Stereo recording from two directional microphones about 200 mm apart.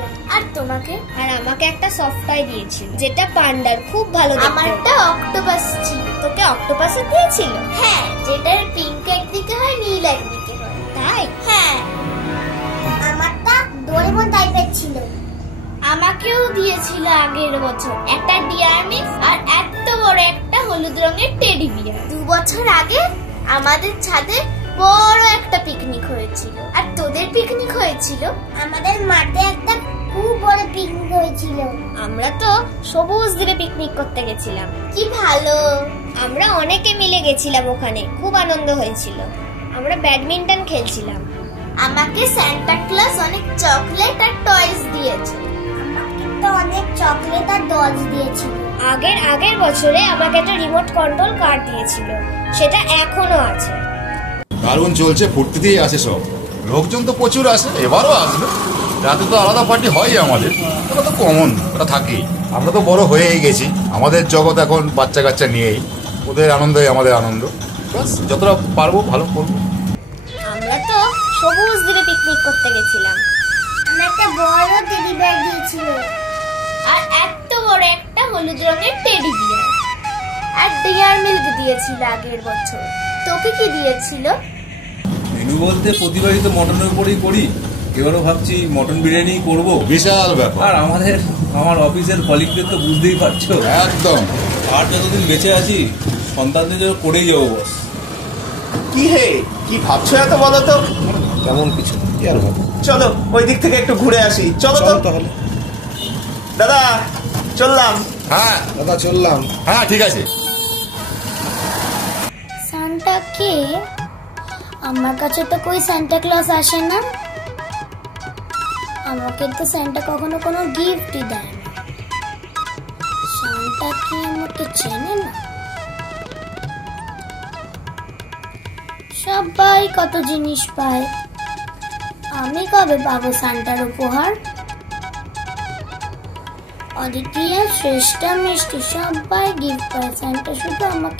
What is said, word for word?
আর তোমাকে? আর আমাকে একটা সফট টয় দিয়েছিল, যেটা পান্ডার, খুব ভালো দেখতে। আমারটা অক্টোপাস ছিল। তোকে অক্টোপাসও দিয়েছিল? হ্যাঁ, যেটার পিঙ্ক একদিকে হয়, নীল একদিকে হয়। তাই? হ্যাঁ। আমারটা ডোরেমন টাইপের ছিল। আমাকেও দিয়েছিল আগের বছর একটা ডিয়ারমিক্স আর এত বড় একটা হলুদ রঙের টেডি বিয়ার। দু বছর আগে আমাদের ছাদে বড় একটা পিকনিক হয়েছিল। আর তোদের পিকনিক হয়েছিল? আমাদের মাঠে একটা খুব বড় পিকনিক হয়েছিল। আমরা তো সবুজ দ্বীপে পিকনিক করতে গেছিলাম। কি ভালো! আমরা অনেকে মিলে গেছিলাম ওখানে, খুব আনন্দ হয়েছিল। আমরা ব্যাডমিন্টন খেলছিলাম। আমাকে সান্টা ক্লজ অনেক চকলেট আর টয়স দিয়েছে। আমাকে তো অনেক চকলেট আর ডলস দিয়েছিল। আগের আগের বছরে আমাকে একটা রিমোট কন্ট্রোল কার দিয়েছিল, সেটা এখনো আছে। দারুণ চলছে, ফুর্তি দিয়ে আসে সব। লোকজন তো প্রচুর আসে, এবারও আসবে। রাতে তো আলাদা পার্টি হয় আমাদের, ওটা তো কমন, ওটা থাকেই। আমরা তো বড় হয়েই গেছি, আমাদের জগৎ এখন বাচ্চা কাচ্চা নিয়েই। ওদের আনন্দই আমাদের আনন্দ। বাস যতটা পারবো ভালো করবো। আমরা তো সবুজ দ্বীপে পিকনিক করতে গেছিলাম। আমরা একটা বড় টেডি বিয়ার দিয়েছিল আর এত বড় একটা হলুদ রঙের টেডি বিয়ার। আর ডিয়ার মিল্ক দিয়েছিল আগের বছর। তোকে কি দিয়েছিল? মেনু বলতে প্রতিবারই তো মটনের উপরেই করি, এবারও ভাবছি মটন বিরিয়ানি করব। বিশাল ব্যাপার। আর আমাদের আমার অফিসের কলিগদের তো বুঝতেই পারছো, একদম। আর যতদিন বেঁচে আছি সন্তানদের জন্য করেই যাবো বস। কি হে, কি ভাবছো এত বলো তো? তেমন কিছু কি আর ভাবো। চলো ওই দিক থেকে একটু ঘুরে আসি। চলো তো তাহলে। দাদা চললাম। হ্যাঁ দাদা চললাম। হ্যাঁ ঠিক আছে। সান্টা কে? আমার কাছে তো কই সান্টা ক্লজ আসে না। আমাকে তো সান্টা কখনো কোনো গিফটই দেয় না। সান্টা কি আমাকে চেনে না? সবাই কত জিনিস পায়, আমি কবে পাবো সান্টার উপহার? অদ্বিতীয়, শ্রেষ্ঠ, মিষ্টি সবাই গিফট পায়, সান্টা শুধু আমাকে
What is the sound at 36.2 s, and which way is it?
A woman's voice, 35° left (ahead or behind).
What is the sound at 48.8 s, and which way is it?
A child's voice, 40° left (ahead or behind).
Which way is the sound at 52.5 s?
35° left (ahead or behind).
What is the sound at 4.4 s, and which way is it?
Music, 20° left (ahead or behind).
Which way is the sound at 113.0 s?
20° left (ahead or behind).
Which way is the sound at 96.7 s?
35° left (ahead or behind).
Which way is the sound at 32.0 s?
25° left (ahead or behind).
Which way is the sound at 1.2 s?
40° left (ahead or behind).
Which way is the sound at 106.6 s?
20° left (ahead or behind).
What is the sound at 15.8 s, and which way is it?
A child's voice, 25° right (ahead or behind).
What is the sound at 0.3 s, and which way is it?
Music, 20° left (ahead or behind).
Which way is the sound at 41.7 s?
15° left (ahead or behind).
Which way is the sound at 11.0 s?
35° left (ahead or behind).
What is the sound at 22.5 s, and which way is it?
A woman's voice, 15° left (ahead or behind).